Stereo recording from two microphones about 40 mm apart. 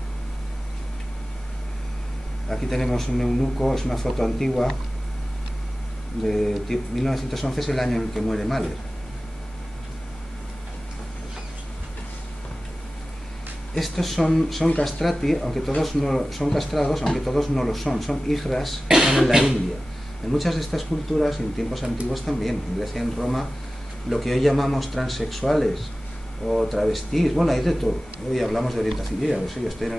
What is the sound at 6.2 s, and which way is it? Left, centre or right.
Speech, centre.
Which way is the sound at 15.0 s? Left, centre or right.
Centre.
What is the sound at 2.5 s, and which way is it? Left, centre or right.
Speech, centre.